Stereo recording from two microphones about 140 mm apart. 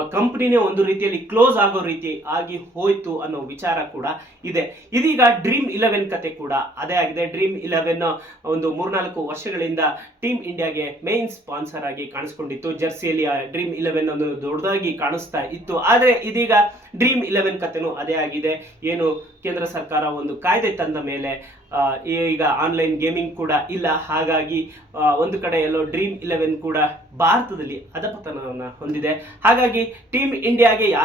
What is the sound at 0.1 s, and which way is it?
A man's voice, 15° right (ahead or behind).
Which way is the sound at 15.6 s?
15° right (ahead or behind).